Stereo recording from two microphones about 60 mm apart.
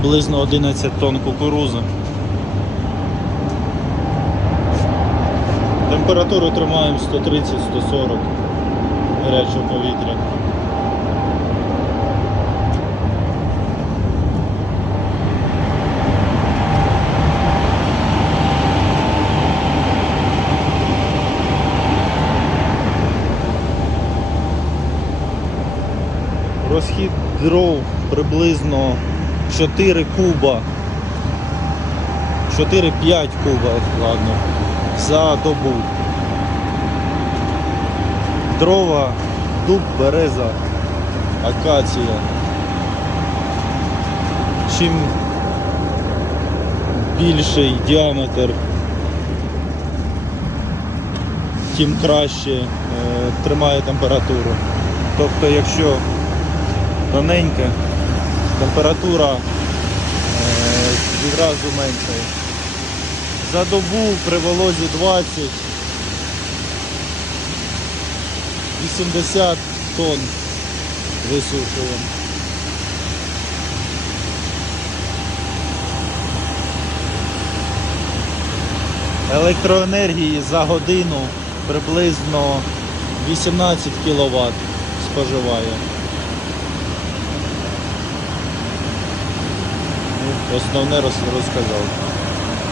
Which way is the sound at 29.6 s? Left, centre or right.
Right.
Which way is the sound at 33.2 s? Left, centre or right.
Right.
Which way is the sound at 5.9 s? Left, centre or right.
Right.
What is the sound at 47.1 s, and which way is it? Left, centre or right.
Speech, right.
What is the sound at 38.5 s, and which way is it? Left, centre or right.
Speech, right.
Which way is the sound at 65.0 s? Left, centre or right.
Right.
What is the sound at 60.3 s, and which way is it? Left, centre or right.
Vehicle, right.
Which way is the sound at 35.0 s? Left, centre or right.
Right.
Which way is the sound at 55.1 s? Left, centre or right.
Right.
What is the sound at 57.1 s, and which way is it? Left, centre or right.
Speech, right.